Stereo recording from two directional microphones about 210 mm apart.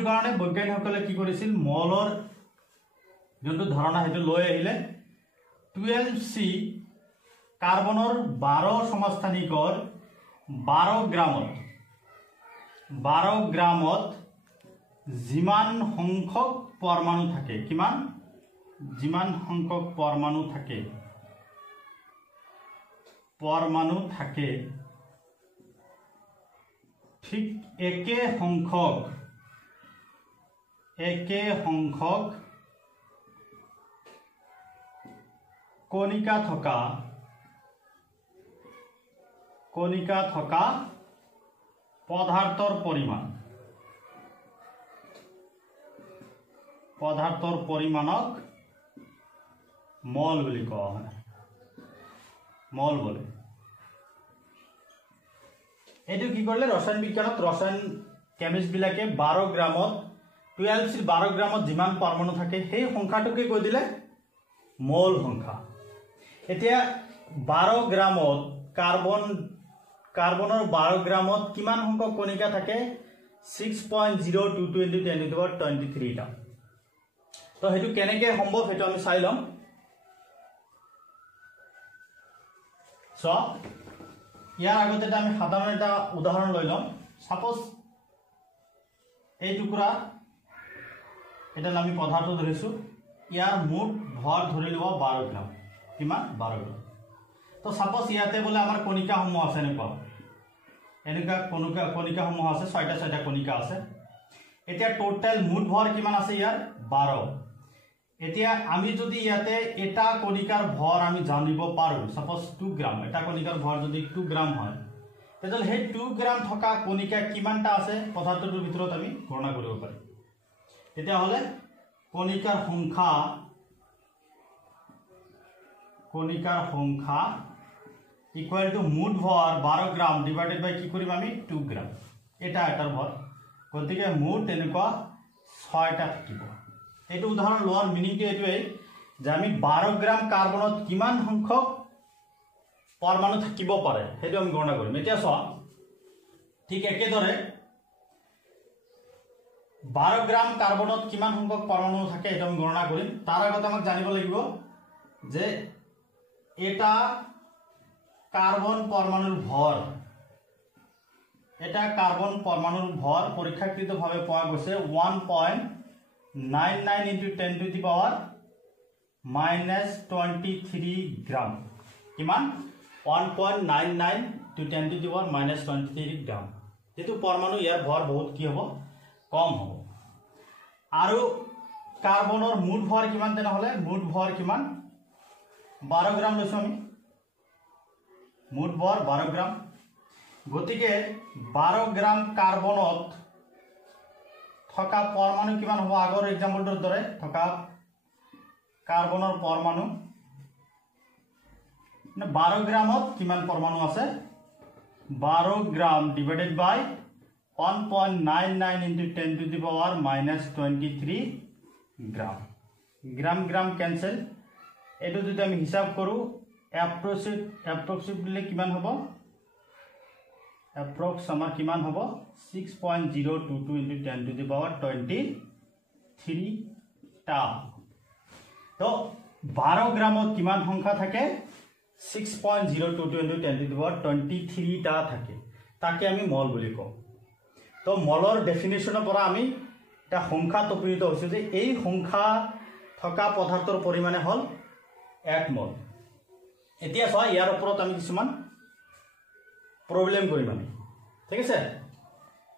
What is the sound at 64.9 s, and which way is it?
A man's voice, 10° left (ahead or behind).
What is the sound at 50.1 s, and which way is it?
A man's voice, centre (ahead or behind).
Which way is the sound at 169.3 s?
10° left (ahead or behind).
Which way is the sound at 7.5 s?
5° left (ahead or behind).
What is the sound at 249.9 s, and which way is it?
A man's voice, 15° left (ahead or behind).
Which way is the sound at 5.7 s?
Centre (ahead or behind).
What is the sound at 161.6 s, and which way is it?
A man's voice, 15° left (ahead or behind).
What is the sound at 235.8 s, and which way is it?
A man's voice, 15° left (ahead or behind).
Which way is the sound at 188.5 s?
15° left (ahead or behind).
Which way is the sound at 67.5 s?
10° left (ahead or behind).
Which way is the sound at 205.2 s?
5° left (ahead or behind).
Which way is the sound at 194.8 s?
15° left (ahead or behind).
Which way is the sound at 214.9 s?
5° left (ahead or behind).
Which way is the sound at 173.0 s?
30° left (ahead or behind).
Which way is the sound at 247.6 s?
25° left (ahead or behind).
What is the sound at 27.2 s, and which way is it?
Speech, centre (ahead or behind).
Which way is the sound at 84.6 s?
20° left (ahead or behind).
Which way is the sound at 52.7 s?
Centre (ahead or behind).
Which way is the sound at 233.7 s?
10° left (ahead or behind).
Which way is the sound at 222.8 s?
5° left (ahead or behind).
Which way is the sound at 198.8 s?
15° left (ahead or behind).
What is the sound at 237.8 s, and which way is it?
A man's voice, 15° left (ahead or behind).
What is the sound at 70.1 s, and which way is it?
A man's voice, 10° left (ahead or behind).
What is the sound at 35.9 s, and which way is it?
Speech, centre (ahead or behind).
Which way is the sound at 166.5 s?
15° left (ahead or behind).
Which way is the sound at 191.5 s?
20° left (ahead or behind).